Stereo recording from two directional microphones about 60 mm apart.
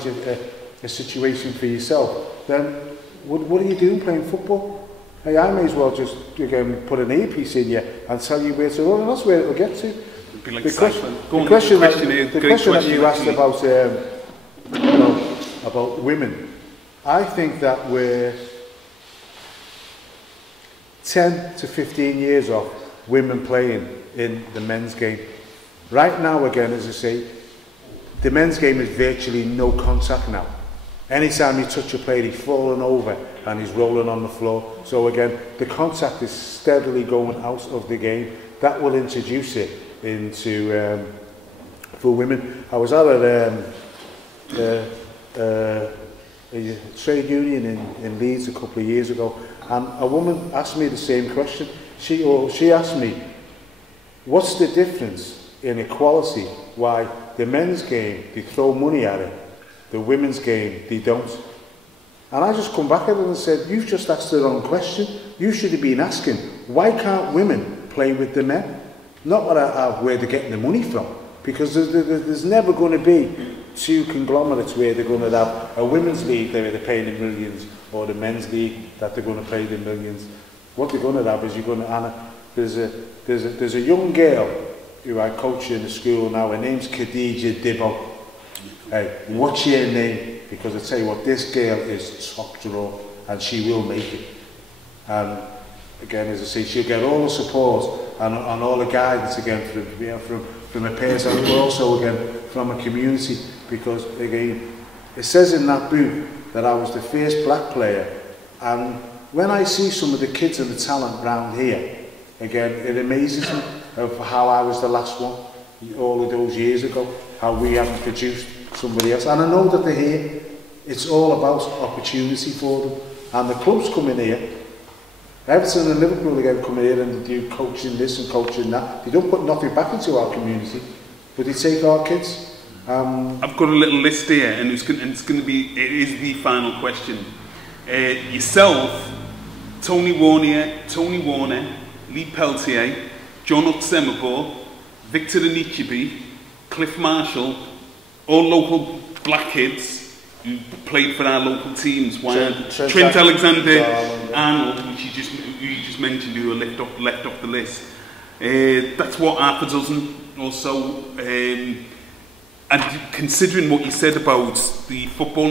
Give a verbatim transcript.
a, a situation for yourself, then what, what are you doing playing football? Hey, I may as well just again, put an earpiece in you and tell you where to go, and that's where it'll get to. Be like the question, the question, the question, that, the question that you asked about, um, you know, about women, I think that we're ten to fifteen years off women playing in the men's game. Right now, again, as I say, the men's game is virtually no contact now. Anytime you touch a player, he's falling over and he's rolling on the floor. So again, the contact is steadily going out of the game. That will introduce it into um, for women. I was at a, um, uh, uh, a trade union in, in Leeds a couple of years ago, and a woman asked me the same question. She, or she asked me, what's the difference in equality? Why the men's game, they throw money at it, the women's game, they don't. And I just come back at her and said, you've just asked the wrong question. You should have been asking, why can't women play with the men? Not what I, uh, where they're getting the money from. Because there's, there's never going to be two conglomerates where they're going to have a women's league where they're paying the millions, or the men's league that they're going to pay the millions. What they're going to have is you're going to, Anna, there's a, there's a, there's a young girl who I coach in the school now, her name's Khadija Dibbo. Hey, what's your name? Because I tell you what, this girl is top draw and she will make it. And again, as I say, she'll get all the support and, and all the guidance again from, you know, from, from her peers, and also again from a community, because again, it says in that book that I was the first black player, and when I see some of the kids and the talent around here, again, it amazes me of how I was the last one all of those years ago, how we haven't produced somebody else. And I know that they're here. It's all about opportunity for them. And the clubs come in here, Everton and Liverpool again come here and they do coaching this and coaching that. They don't put nothing back into our community, but they take our kids. Um, I've got a little list here, and it's going, and it's going to be, it is the final question. Uh, yourself, Tony Warner, Tony Warner, Lee Peltier, John Otsemapo, Victor Anichebe, Cliff Marshall, all local black kids who played for our local teams. Trent, Trent, Trent Alexander-Arnold, which you just, you just mentioned, who were left off, left off the list. Uh, that's what half a dozen or so. Um, and considering what you said about the football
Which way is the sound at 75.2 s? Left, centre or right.
Centre.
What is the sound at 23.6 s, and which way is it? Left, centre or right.
A man's voice, left.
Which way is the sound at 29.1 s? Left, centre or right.
Centre.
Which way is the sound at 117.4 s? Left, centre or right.
Left.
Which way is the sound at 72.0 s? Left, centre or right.
Left.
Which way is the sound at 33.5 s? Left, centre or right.
Left.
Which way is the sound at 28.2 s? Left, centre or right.
Left.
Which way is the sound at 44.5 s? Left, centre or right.
Right.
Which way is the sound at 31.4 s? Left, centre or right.
Left.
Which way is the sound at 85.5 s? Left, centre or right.
Centre.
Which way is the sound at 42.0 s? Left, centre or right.
Left.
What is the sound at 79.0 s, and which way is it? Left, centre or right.
A man's voice, left.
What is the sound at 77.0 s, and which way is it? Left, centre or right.
A man's voice, centre.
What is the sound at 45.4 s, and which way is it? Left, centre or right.
Speech, left.